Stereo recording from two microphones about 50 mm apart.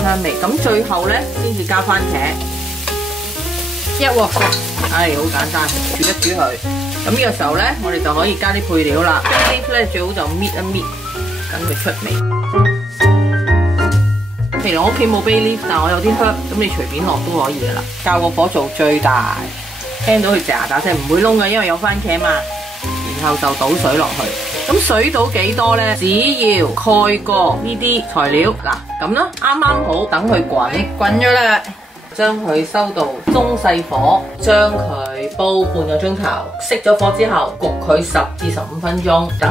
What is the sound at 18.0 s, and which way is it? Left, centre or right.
Speech, right.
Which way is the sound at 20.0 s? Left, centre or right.
Centre.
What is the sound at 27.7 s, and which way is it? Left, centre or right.
Speech, right.